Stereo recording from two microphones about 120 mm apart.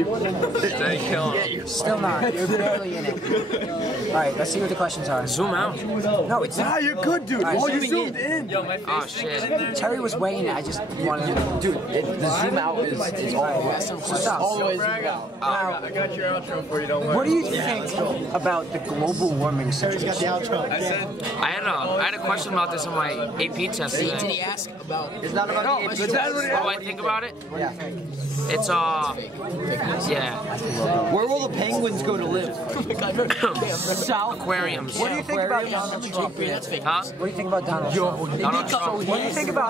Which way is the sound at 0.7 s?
5° left (ahead or behind).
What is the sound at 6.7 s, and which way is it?
A man's voice, 30° left (ahead or behind).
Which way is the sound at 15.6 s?
30° left (ahead or behind).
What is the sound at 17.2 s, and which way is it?
Speech, 5° right (ahead or behind).